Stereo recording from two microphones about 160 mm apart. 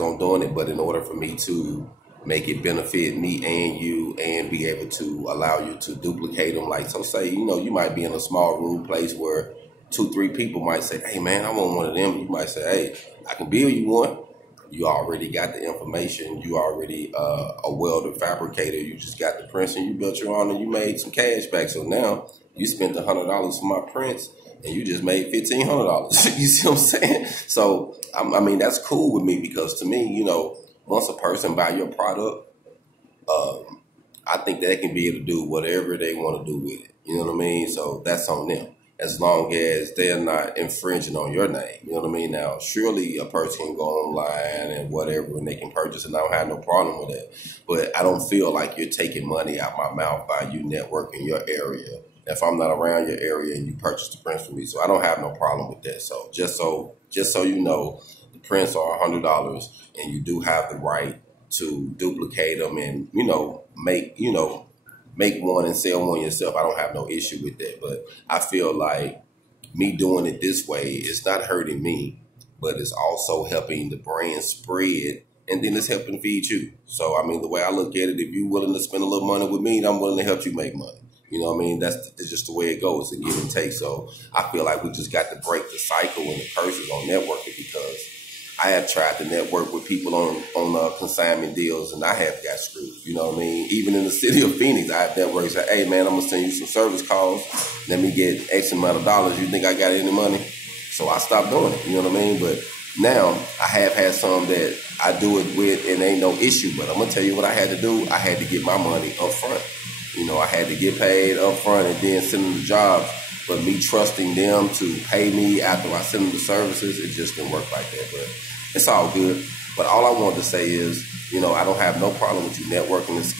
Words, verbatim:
on doing it, but in order for me to make it benefit me and you and be able to allow you to duplicate them, like, so say, you know, you might be in a small rude place where two, three people might say, hey, man, I want one of them. You might say, hey, I can build you one. You already got the information. You already uh, a welder fabricator. You just got the prints and you built your own and you made some cash back. So now you spent one hundred dollars for my prints and you just made fifteen hundred dollars. You see what I'm saying? So, I mean, that's cool with me because to me, you know, once a person buy your product, um, I think they can be able to do whatever they want to do with it. You know what I mean? So that's on them, as long as they're not infringing on your name. You know what I mean? Now, surely a person can go online and whatever, and they can purchase, and I don't have no problem with that. But I don't feel like you're taking money out my mouth by you networking your area if I'm not around your area and you purchase the prints from me. So I don't have no problem with that. So just so just so you know, the prints are one hundred dollars, and you do have the right to duplicate them and, you know, make, you know, make one and sell one yourself. I don't have no issue with that. But I feel like me doing it this way, it's not hurting me, but it's also helping the brand spread, and then it's helping feed you. So, I mean, the way I look at it, if you're willing to spend a little money with me, I'm willing to help you make money. You know what I mean? That's, that's just the way it goes, a give and take. So I feel like we just got to break the cycle and the curses on networking, because I have tried to network with people on, on uh, consignment deals, and I have got screwed. You know what I mean? Even in the city of Phoenix, I have networked and said, hey, man, I'm going to send you some service calls. Let me get X amount of dollars. You think I got any money? So I stopped doing it. You know what I mean? But now I have had some that I do it with and ain't no issue. But I'm going to tell you what I had to do. I had to get my money up front. You know, I had to get paid up front and then send them the jobs. But me trusting them to pay me after I send them the services, it just didn't work like that. But it's all good. But all I wanted to say is, you know, I don't have no problem with you networking and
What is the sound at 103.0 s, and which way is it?
Speech, 20° left (ahead or behind).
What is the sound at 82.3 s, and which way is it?
Speech, 15° left (ahead or behind).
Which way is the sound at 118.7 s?
20° left (ahead or behind).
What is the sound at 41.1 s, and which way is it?
Speech, 20° left (ahead or behind).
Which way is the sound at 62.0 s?
15° left (ahead or behind).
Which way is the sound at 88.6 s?
20° left (ahead or behind).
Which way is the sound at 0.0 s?
20° left (ahead or behind).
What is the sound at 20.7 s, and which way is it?
Speech, 15° left (ahead or behind).